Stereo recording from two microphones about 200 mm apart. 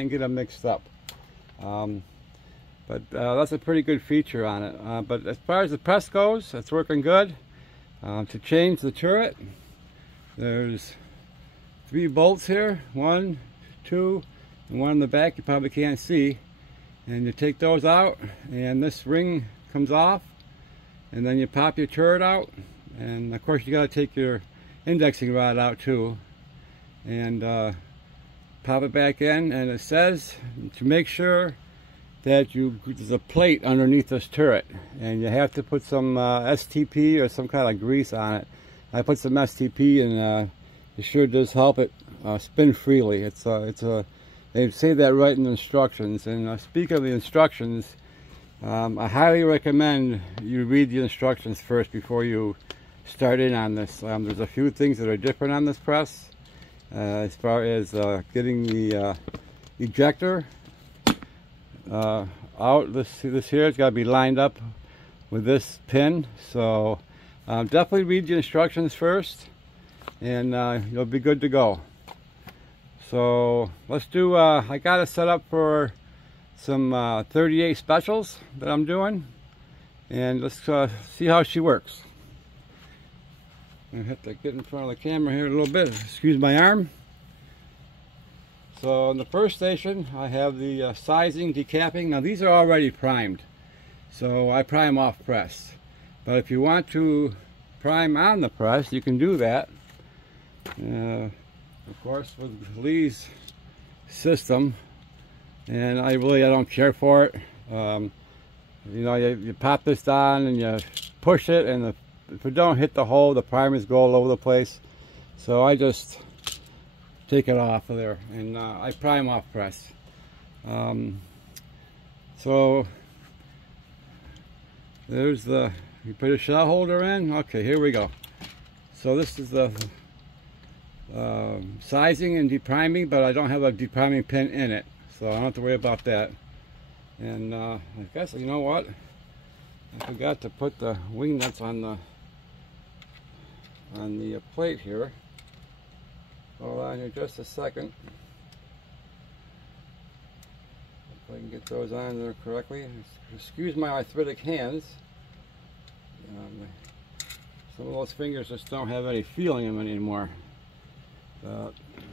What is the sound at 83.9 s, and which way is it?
Speech, 50° right (ahead or behind).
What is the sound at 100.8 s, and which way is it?
Speech, 45° right (ahead or behind).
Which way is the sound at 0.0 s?
15° left (ahead or behind).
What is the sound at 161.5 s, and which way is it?
Speech, 25° right (ahead or behind).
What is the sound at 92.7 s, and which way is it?
Speech, 55° right (ahead or behind).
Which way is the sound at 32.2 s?
35° right (ahead or behind).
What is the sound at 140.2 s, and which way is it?
Speech, 35° right (ahead or behind).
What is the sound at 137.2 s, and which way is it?
Speech, 40° right (ahead or behind).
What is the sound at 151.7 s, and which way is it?
Speech, 20° right (ahead or behind).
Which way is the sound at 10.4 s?
55° right (ahead or behind).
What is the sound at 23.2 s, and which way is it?
Speech, 55° right (ahead or behind).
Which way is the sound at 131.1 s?
55° right (ahead or behind).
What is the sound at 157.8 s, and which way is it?
Speech, 25° right (ahead or behind).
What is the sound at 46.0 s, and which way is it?
Speech, centre (ahead or behind).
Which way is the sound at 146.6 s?
20° right (ahead or behind).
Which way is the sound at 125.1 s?
55° right (ahead or behind).